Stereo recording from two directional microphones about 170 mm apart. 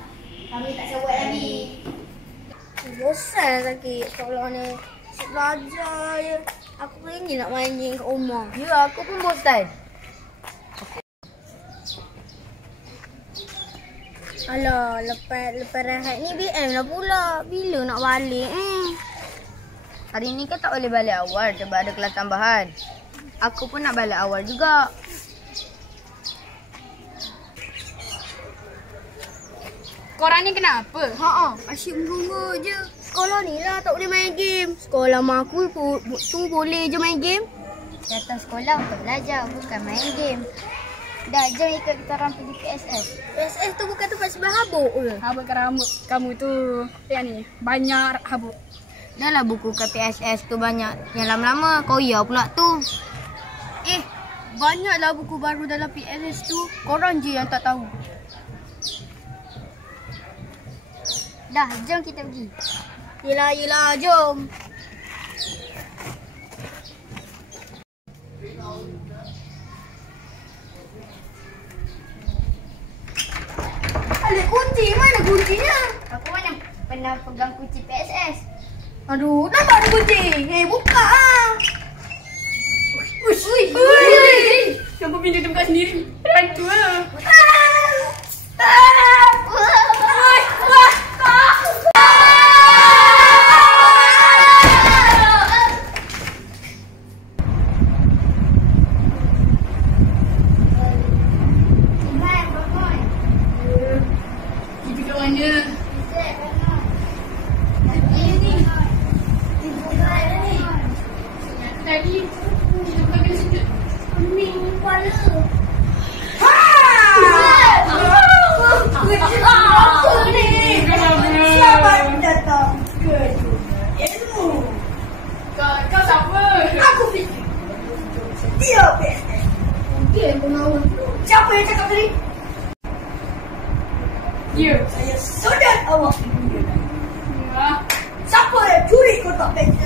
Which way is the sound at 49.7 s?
5° left (ahead or behind).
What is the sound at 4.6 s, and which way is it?
Children playing, 10° left (ahead or behind).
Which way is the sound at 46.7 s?
10° right (ahead or behind).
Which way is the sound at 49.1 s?
20° left (ahead or behind).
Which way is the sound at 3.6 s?
10° right (ahead or behind).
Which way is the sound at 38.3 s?
10° left (ahead or behind).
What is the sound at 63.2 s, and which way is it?
Speech, 25° right (ahead or behind).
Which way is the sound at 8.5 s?
10° left (ahead or behind).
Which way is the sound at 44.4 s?
10° right (ahead or behind).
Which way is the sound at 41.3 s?
25° left (ahead or behind).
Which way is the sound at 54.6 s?
Centre (ahead or behind).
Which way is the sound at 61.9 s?
5° left (ahead or behind).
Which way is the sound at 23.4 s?
15° left (ahead or behind).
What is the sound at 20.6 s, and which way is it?
Speech, 5° left (ahead or behind).